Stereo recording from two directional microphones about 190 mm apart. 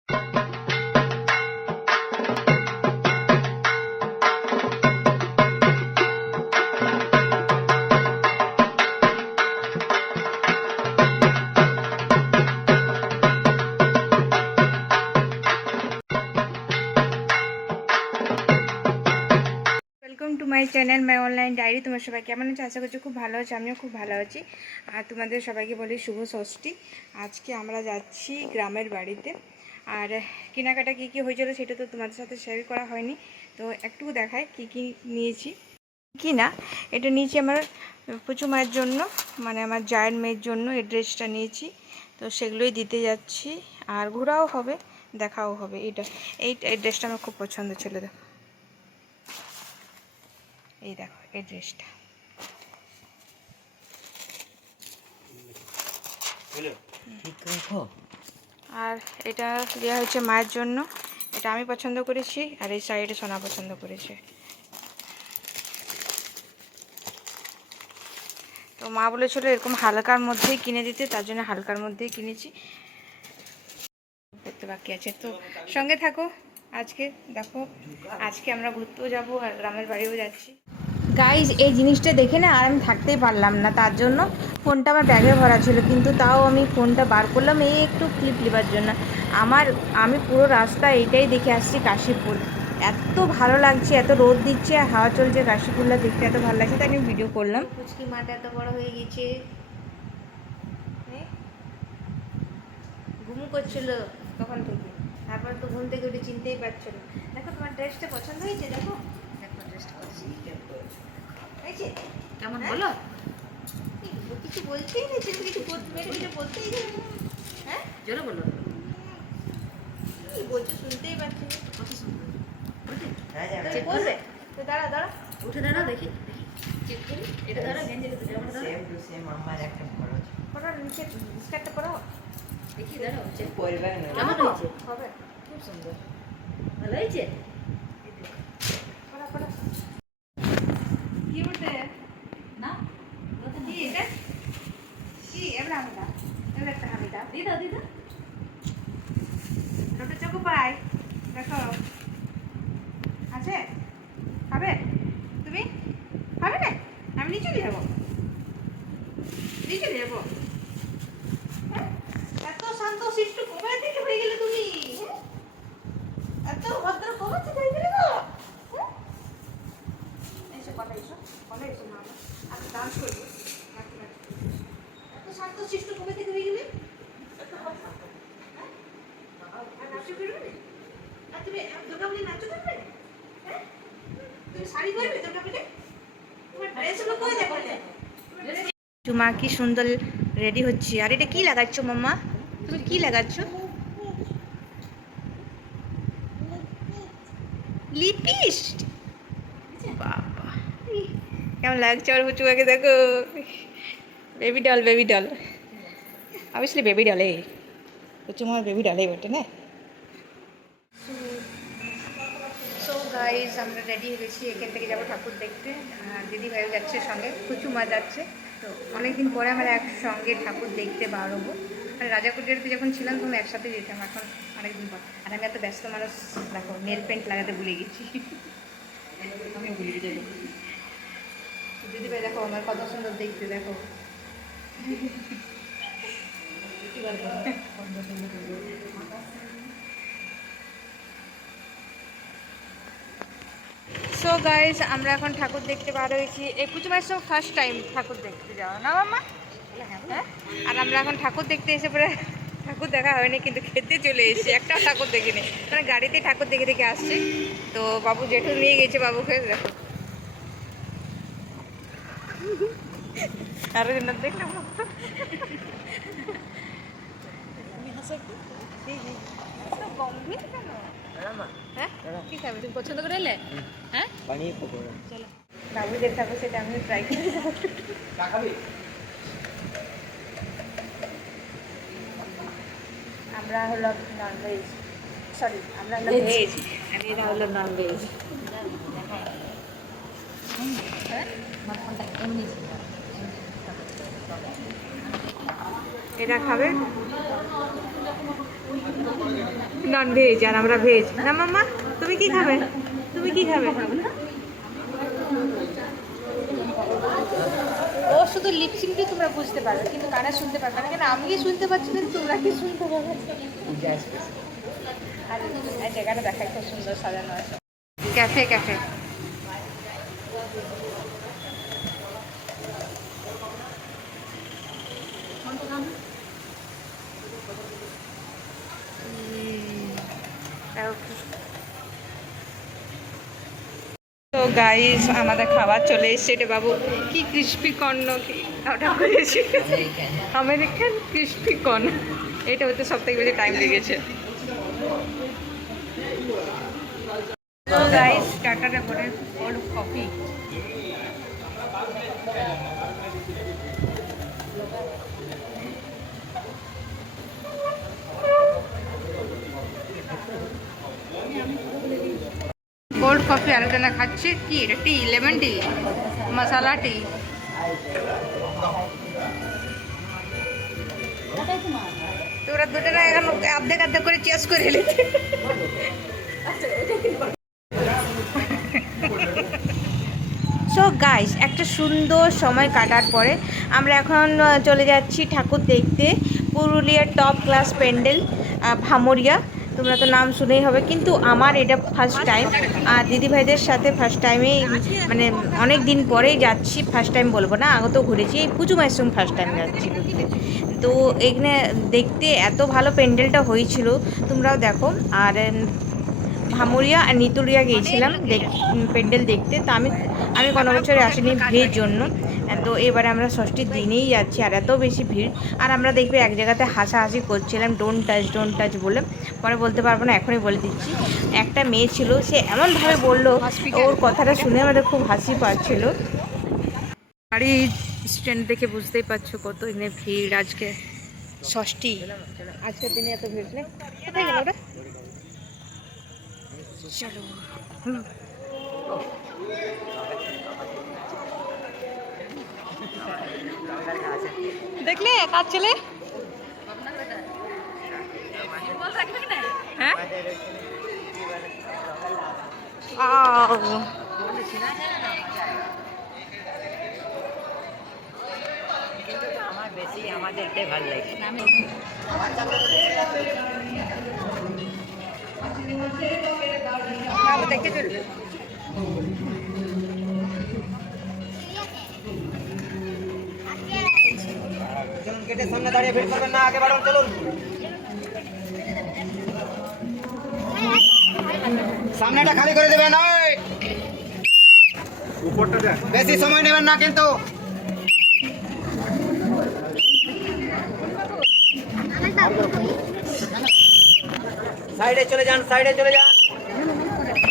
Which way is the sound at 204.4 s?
15° right (ahead or behind).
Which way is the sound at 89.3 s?
10° left (ahead or behind).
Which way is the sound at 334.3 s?
15° right (ahead or behind).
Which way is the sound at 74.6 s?
Centre (ahead or behind).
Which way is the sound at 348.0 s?
5° right (ahead or behind).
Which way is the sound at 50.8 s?
15° right (ahead or behind).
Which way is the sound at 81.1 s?
25° left (ahead or behind).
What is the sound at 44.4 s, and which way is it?
A woman's voice, 5° right (ahead or behind).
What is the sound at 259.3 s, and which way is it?
Speech, 25° right (ahead or behind).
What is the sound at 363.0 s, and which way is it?
A woman's voice, 5° right (ahead or behind).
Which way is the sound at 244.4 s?
10° right (ahead or behind).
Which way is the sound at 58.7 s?
10° right (ahead or behind).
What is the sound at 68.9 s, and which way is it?
Speech, 15° right (ahead or behind).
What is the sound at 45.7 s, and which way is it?
Speech, 15° right (ahead or behind).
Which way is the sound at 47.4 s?
10° right (ahead or behind).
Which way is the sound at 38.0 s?
10° right (ahead or behind).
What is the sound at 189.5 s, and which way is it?
A woman's voice, 10° right (ahead or behind).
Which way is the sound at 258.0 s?
15° right (ahead or behind).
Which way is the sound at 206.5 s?
20° right (ahead or behind).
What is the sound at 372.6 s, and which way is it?
A man's voice, 10° right (ahead or behind).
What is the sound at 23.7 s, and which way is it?
Speech, 15° right (ahead or behind).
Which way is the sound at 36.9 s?
25° right (ahead or behind).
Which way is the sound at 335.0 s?
5° left (ahead or behind).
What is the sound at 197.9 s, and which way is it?
A woman's voice, 20° right (ahead or behind).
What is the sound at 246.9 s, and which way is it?
Speech, 5° left (ahead or behind).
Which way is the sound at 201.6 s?
15° right (ahead or behind).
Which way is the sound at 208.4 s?
35° right (ahead or behind).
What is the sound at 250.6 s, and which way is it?
Speech, centre (ahead or behind).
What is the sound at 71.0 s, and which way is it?
A woman's voice, centre (ahead or behind).